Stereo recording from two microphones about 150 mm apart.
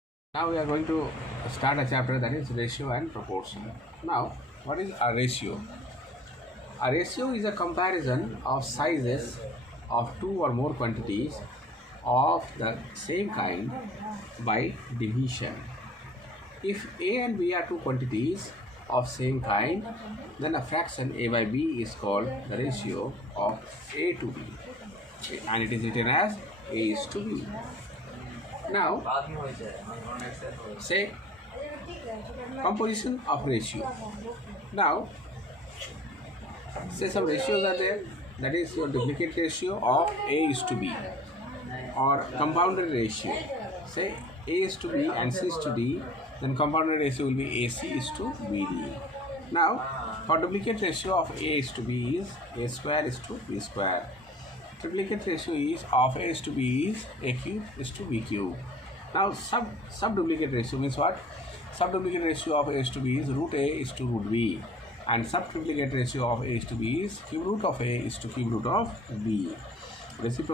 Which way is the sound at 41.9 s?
35° left (ahead or behind).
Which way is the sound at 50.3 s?
35° left (ahead or behind).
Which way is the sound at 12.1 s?
35° left (ahead or behind).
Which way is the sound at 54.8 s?
30° left (ahead or behind).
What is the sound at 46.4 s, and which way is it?
Speech, 40° left (ahead or behind).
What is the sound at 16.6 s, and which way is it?
Speech, 30° left (ahead or behind).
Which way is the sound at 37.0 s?
40° left (ahead or behind).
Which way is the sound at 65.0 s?
35° left (ahead or behind).